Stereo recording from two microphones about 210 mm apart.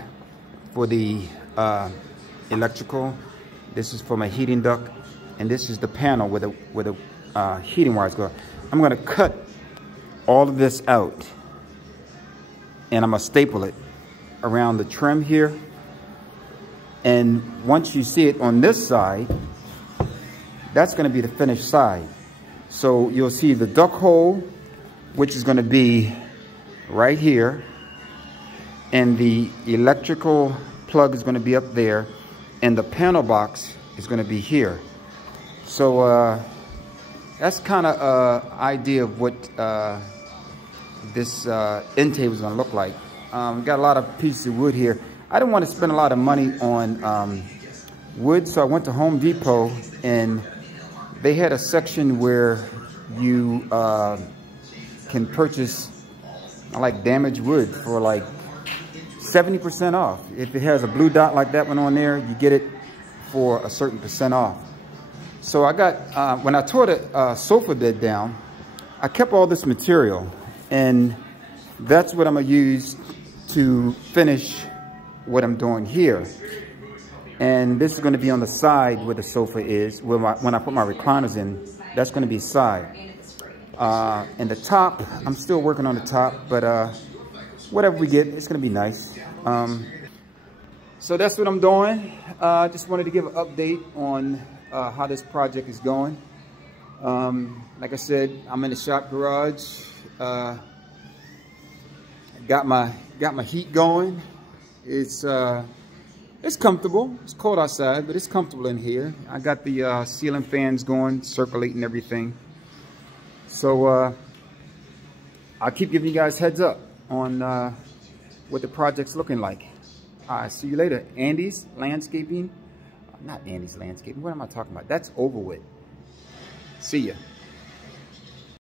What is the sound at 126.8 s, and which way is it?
Speech, centre (ahead or behind).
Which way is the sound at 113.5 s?
10° right (ahead or behind).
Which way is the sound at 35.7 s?
10° right (ahead or behind).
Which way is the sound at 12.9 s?
Centre (ahead or behind).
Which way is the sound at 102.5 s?
15° right (ahead or behind).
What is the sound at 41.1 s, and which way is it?
A man's voice, 5° right (ahead or behind).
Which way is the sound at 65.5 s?
5° right (ahead or behind).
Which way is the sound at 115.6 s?
10° right (ahead or behind).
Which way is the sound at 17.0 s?
10° right (ahead or behind).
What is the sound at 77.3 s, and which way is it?
Speech, 10° right (ahead or behind).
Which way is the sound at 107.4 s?
20° right (ahead or behind).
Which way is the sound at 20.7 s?
5° right (ahead or behind).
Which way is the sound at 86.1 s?
20° right (ahead or behind).